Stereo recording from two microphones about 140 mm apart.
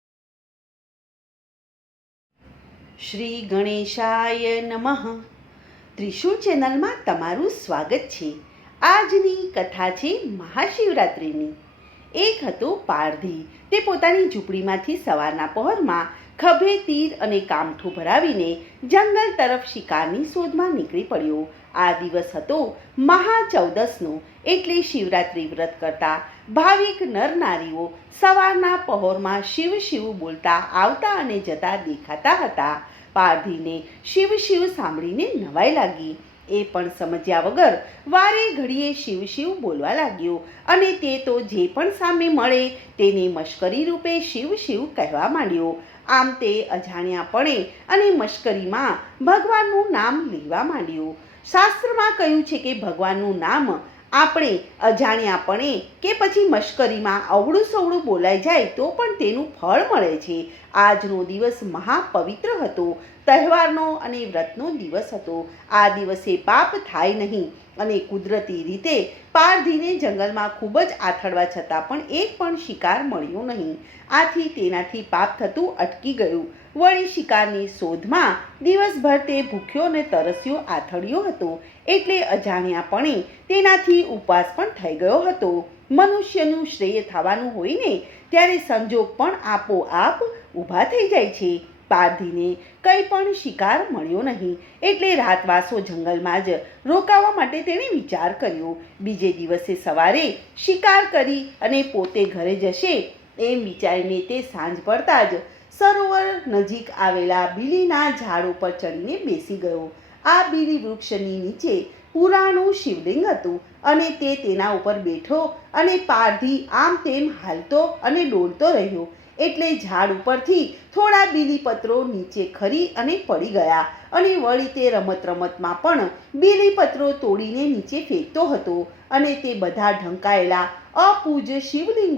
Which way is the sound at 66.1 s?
15° left (ahead or behind).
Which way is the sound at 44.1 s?
15° left (ahead or behind).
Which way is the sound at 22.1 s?
10° left (ahead or behind).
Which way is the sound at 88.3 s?
15° left (ahead or behind).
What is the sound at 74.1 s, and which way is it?
A woman's voice, 15° left (ahead or behind).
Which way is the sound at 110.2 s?
25° left (ahead or behind).